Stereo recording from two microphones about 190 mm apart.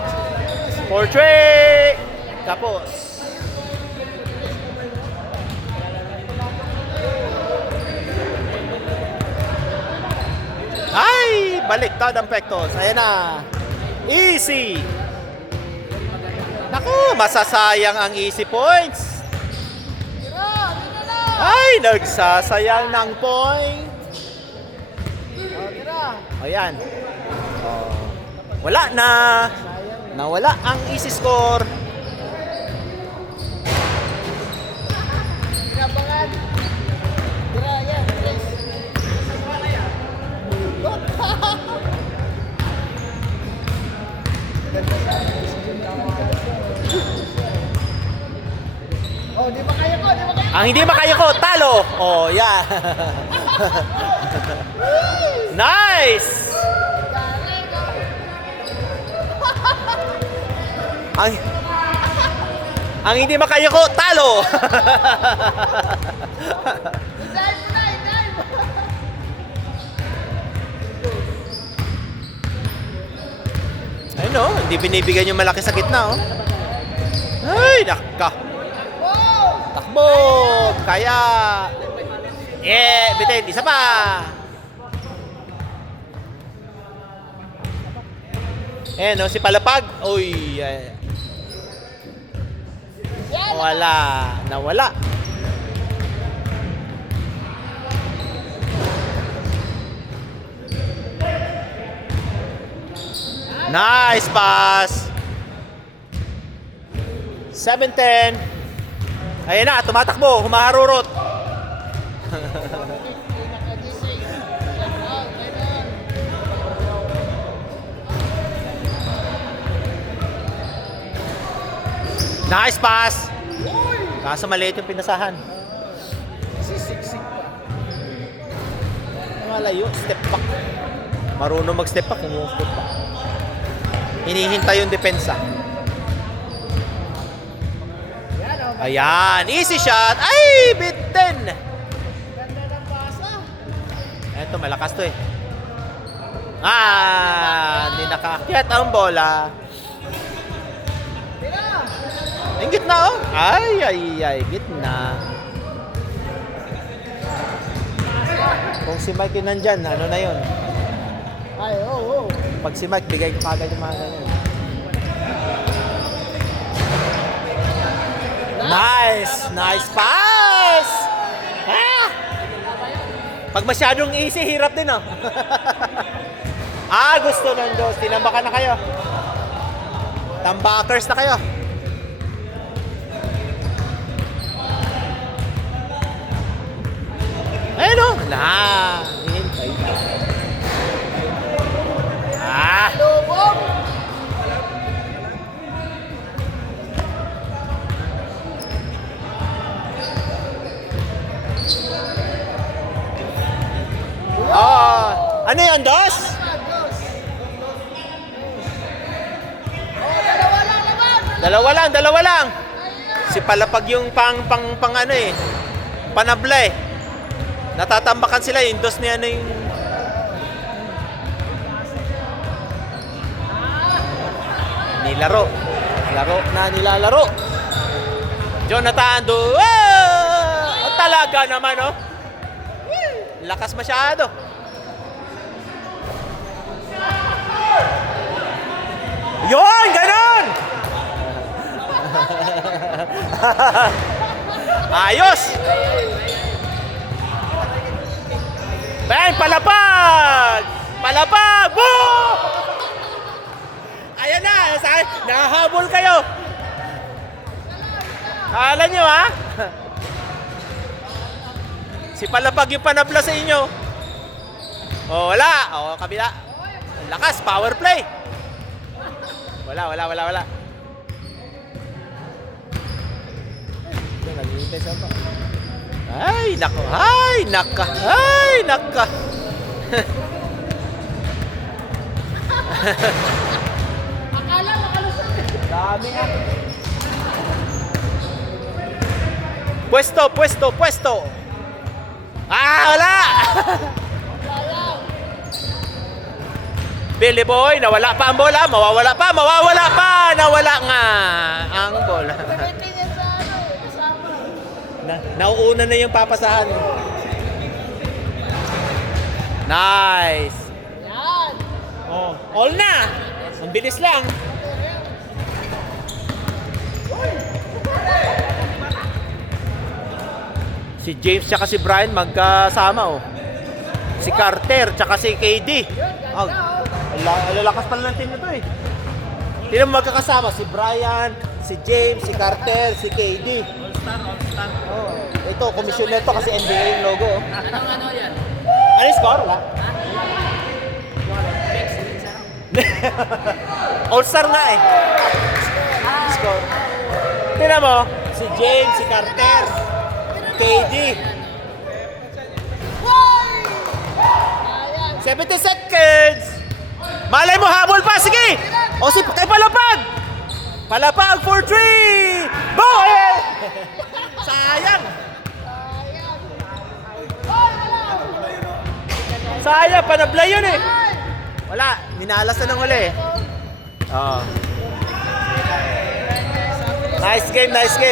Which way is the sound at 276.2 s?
5° left (ahead or behind).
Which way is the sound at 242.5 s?
35° left (ahead or behind).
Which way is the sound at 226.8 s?
20° right (ahead or behind).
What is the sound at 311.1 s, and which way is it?
Basketball bounce, 25° left (ahead or behind).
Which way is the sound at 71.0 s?
60° right (ahead or behind).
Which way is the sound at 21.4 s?
Centre (ahead or behind).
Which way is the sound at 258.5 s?
5° right (ahead or behind).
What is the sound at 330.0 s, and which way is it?
A man's voice, 25° right (ahead or behind).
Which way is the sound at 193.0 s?
25° left (ahead or behind).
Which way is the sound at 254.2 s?
50° right (ahead or behind).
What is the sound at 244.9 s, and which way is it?
Speech, centre (ahead or behind).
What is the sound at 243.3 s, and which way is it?
Speech, 15° right (ahead or behind).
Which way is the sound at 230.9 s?
5° right (ahead or behind).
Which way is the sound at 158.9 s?
20° left (ahead or behind).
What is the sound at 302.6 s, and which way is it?
Music, 60° left (ahead or behind).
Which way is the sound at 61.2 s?
15° right (ahead or behind).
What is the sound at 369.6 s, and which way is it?
A man's voice, 10° right (ahead or behind).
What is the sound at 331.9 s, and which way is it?
Speech, 20° right (ahead or behind).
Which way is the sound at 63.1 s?
5° right (ahead or behind).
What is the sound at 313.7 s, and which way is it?
Speech, 35° right (ahead or behind).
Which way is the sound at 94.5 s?
10° right (ahead or behind).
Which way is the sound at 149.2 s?
20° left (ahead or behind).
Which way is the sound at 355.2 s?
25° right (ahead or behind).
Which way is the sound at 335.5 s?
20° right (ahead or behind).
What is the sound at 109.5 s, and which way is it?
Speech, 10° right (ahead or behind).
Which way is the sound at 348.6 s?
35° left (ahead or behind).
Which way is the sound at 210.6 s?
55° left (ahead or behind).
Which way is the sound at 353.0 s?
30° left (ahead or behind).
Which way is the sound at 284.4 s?
55° left (ahead or behind).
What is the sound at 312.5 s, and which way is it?
Speech, 45° right (ahead or behind).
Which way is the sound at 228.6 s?
5° right (ahead or behind).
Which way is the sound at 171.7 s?
40° right (ahead or behind).